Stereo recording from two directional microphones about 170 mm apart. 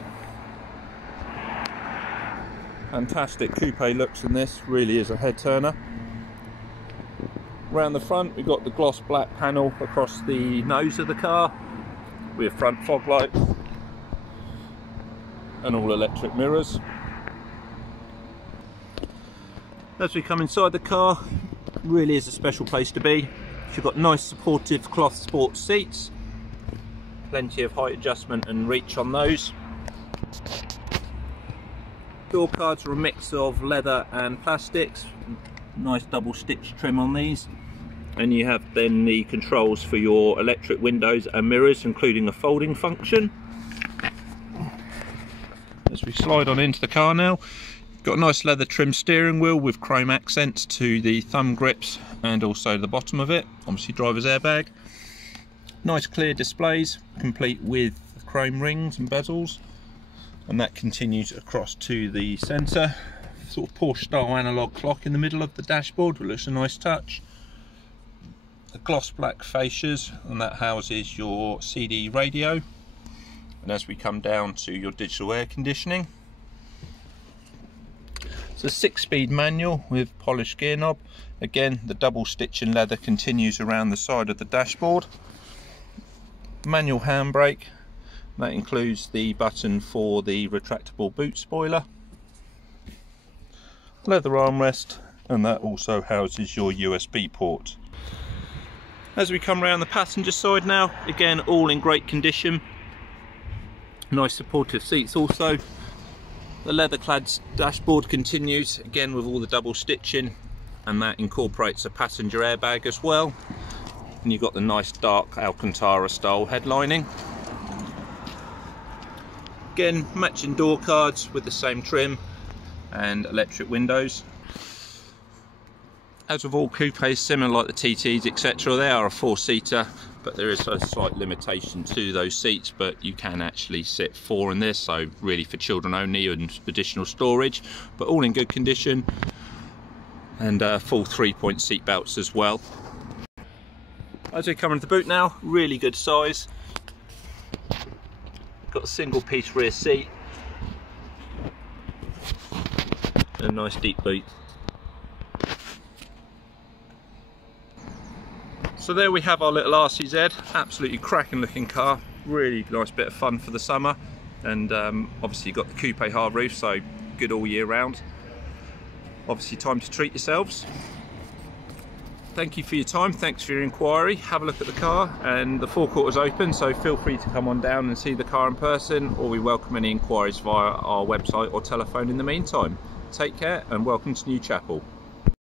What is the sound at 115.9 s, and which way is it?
Speech, 15° left (ahead or behind).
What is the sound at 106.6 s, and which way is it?
Speech, 5° right (ahead or behind).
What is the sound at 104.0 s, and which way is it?
Speech, 20° right (ahead or behind).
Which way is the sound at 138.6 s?
20° left (ahead or behind).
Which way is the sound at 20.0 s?
5° right (ahead or behind).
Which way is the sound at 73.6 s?
5° left (ahead or behind).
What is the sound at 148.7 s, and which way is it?
Speech, 10° left (ahead or behind).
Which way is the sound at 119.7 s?
5° right (ahead or behind).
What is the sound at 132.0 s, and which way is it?
Speech, centre (ahead or behind).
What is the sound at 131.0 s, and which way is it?
Speech, 20° right (ahead or behind).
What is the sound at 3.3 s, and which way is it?
Speech, 35° right (ahead or behind).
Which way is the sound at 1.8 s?
80° right.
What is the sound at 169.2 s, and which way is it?
Speech, 5° left (ahead or behind).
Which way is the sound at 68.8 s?
5° left (ahead or behind).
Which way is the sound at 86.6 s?
10° right (ahead or behind).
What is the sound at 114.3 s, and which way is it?
Speech, 15° left (ahead or behind).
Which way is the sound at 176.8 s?
10° left (ahead or behind).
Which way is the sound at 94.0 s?
5° right (ahead or behind).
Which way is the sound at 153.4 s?
5° right (ahead or behind).